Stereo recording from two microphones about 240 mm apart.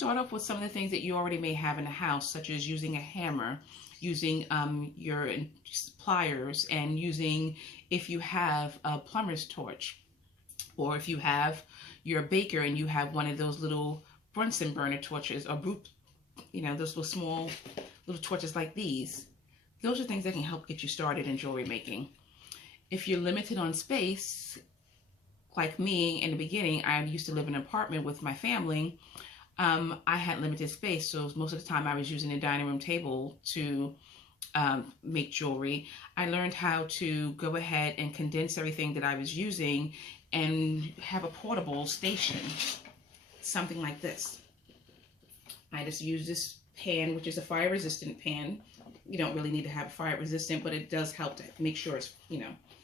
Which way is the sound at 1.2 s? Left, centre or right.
Centre.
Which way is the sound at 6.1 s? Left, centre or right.
Centre.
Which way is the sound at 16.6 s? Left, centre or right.
Centre.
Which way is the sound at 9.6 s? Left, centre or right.
Left.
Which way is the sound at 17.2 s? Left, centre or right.
Left.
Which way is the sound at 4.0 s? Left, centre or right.
Centre.